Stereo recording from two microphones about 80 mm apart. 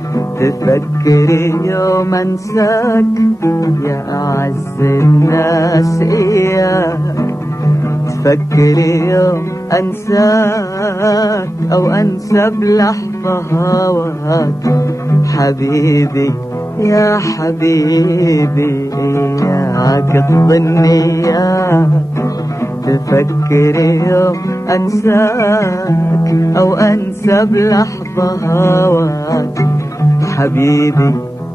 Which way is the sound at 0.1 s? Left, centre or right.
Left.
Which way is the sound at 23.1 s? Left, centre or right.
Left.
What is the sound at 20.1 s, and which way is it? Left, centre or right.
Music, left.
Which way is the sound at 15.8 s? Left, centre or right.
Left.